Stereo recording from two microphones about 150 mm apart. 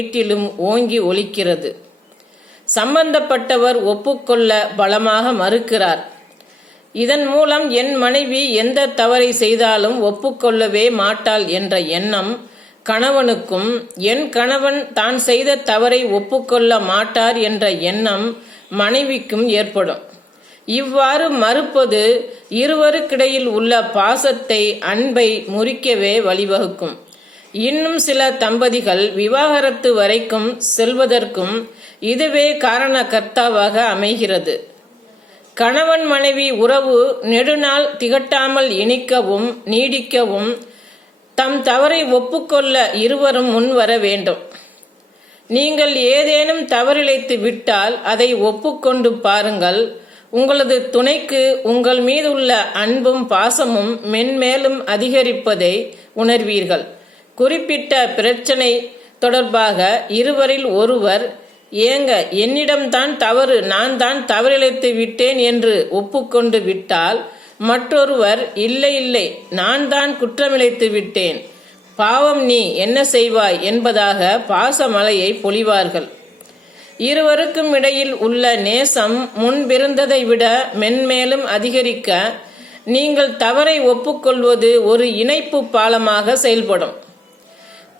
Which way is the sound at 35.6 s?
5° right (ahead or behind).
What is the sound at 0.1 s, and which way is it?
Speech, 10° right (ahead or behind).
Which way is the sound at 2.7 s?
10° right (ahead or behind).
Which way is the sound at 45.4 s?
10° right (ahead or behind).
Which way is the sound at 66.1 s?
5° right (ahead or behind).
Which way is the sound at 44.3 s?
5° right (ahead or behind).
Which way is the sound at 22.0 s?
5° right (ahead or behind).